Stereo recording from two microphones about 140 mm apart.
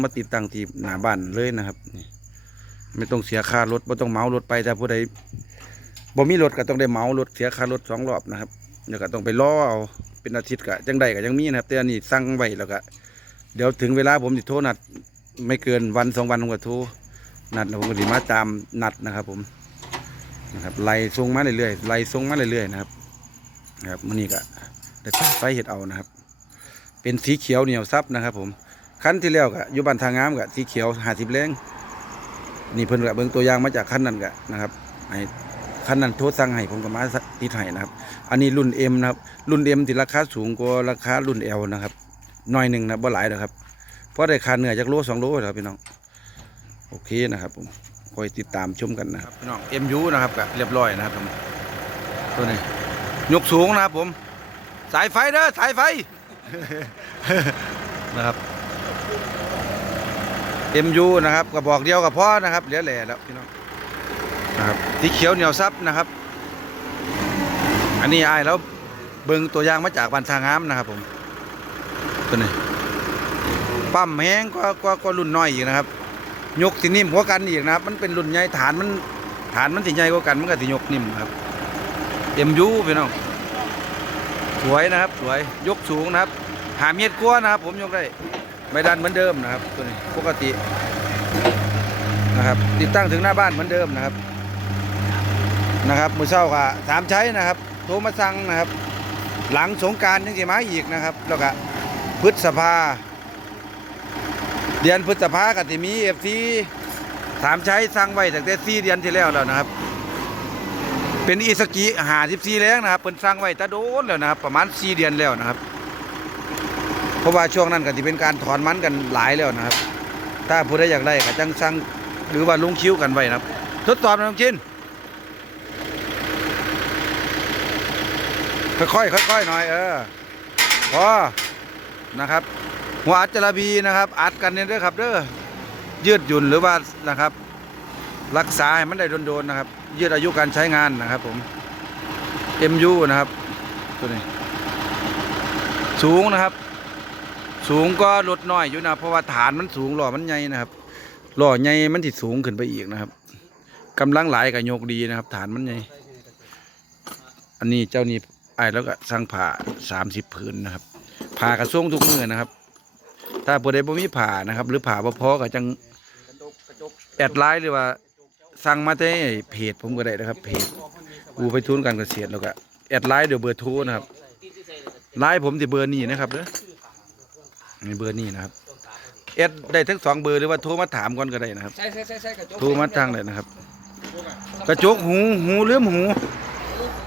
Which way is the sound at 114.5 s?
20° left (ahead or behind).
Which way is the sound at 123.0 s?
5° left (ahead or behind).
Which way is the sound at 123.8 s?
5° right (ahead or behind).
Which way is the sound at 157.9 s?
15° right (ahead or behind).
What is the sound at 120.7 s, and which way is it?
Speech, 20° left (ahead or behind).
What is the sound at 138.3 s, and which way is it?
Speech, 15° left (ahead or behind).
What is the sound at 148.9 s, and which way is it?
Speech, 10° right (ahead or behind).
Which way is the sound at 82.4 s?
5° right (ahead or behind).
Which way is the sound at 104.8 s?
30° left (ahead or behind).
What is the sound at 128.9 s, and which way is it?
Speech, 10° left (ahead or behind).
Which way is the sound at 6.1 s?
25° left (ahead or behind).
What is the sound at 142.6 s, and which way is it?
Speech, 10° left (ahead or behind).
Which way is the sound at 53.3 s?
10° left (ahead or behind).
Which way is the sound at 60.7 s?
10° left (ahead or behind).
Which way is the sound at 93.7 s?
15° left (ahead or behind).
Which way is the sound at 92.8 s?
15° left (ahead or behind).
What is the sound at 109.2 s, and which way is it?
Speech, centre (ahead or behind).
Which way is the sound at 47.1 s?
5° left (ahead or behind).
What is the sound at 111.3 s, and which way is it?
Speech, 20° left (ahead or behind).